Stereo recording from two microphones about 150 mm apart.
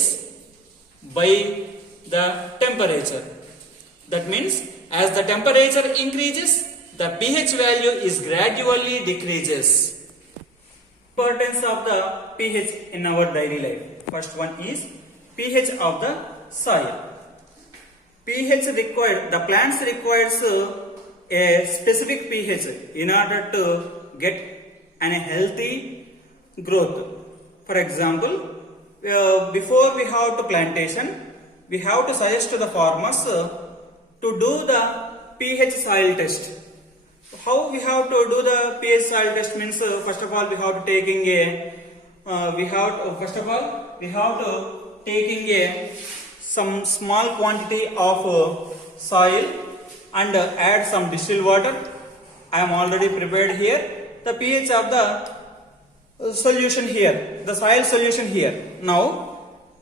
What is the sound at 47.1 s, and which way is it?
A man's voice, 30° left (ahead or behind).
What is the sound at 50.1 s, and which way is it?
A man's voice, 35° left (ahead or behind).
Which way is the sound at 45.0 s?
90° left.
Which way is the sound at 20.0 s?
85° left.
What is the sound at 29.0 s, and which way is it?
A man's voice, 70° left (ahead or behind).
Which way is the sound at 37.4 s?
55° left (ahead or behind).